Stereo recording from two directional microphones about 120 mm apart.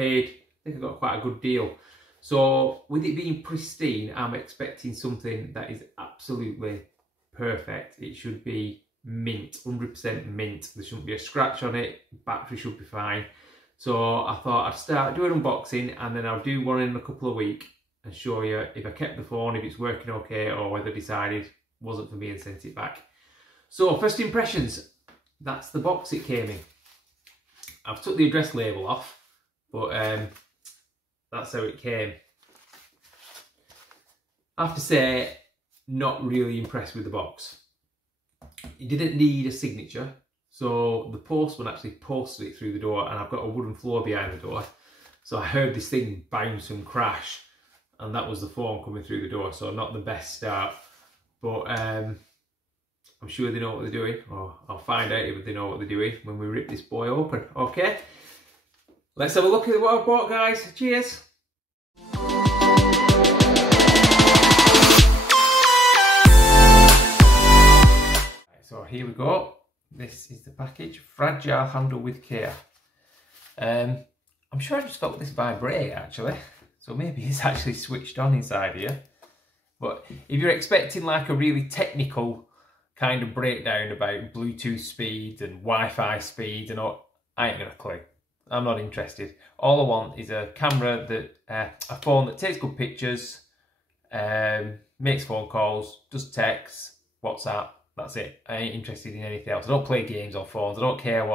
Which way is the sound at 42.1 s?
5° right (ahead or behind).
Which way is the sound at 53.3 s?
5° right (ahead or behind).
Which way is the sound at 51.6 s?
5° right (ahead or behind).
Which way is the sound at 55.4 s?
5° right (ahead or behind).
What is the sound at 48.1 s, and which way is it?
Speech, 5° right (ahead or behind).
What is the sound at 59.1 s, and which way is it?
Speech, 5° right (ahead or behind).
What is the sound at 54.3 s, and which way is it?
Speech, 15° right (ahead or behind).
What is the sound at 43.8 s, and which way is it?
Speech, 5° right (ahead or behind).